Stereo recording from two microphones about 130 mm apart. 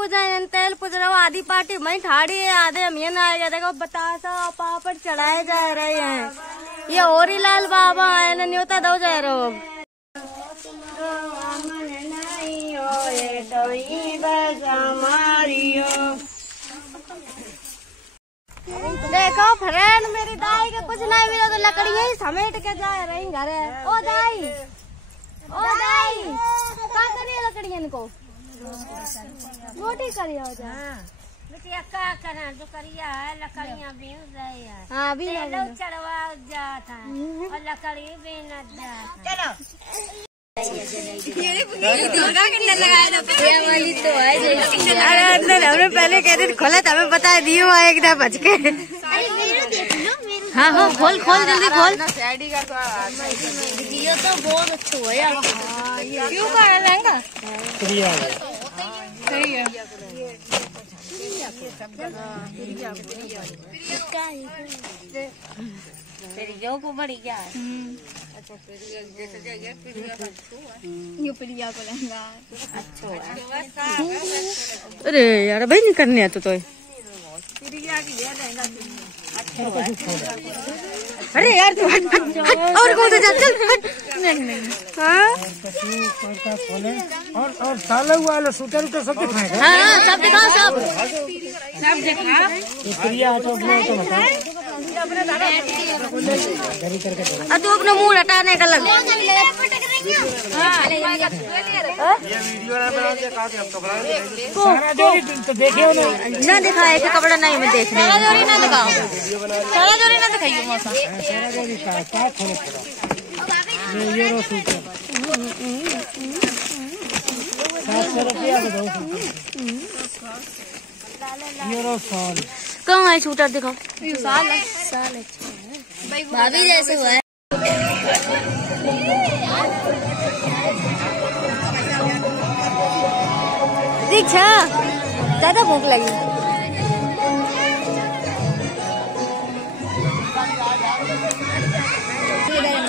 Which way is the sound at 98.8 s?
40° left (ahead or behind).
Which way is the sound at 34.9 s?
25° left (ahead or behind).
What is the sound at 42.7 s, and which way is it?
A woman's voice, 90° left.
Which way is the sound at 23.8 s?
25° left (ahead or behind).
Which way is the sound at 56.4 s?
90° right.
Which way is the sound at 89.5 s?
5° right (ahead or behind).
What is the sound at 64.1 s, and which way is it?
Speech, 50° right (ahead or behind).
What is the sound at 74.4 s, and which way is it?
Speech, centre (ahead or behind).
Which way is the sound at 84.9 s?
10° left (ahead or behind).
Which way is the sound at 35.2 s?
10° left (ahead or behind).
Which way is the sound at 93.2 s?
50° left (ahead or behind).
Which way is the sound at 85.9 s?
70° left (ahead or behind).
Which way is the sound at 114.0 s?
90° left.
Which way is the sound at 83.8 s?
90° left.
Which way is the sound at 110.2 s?
15° right (ahead or behind).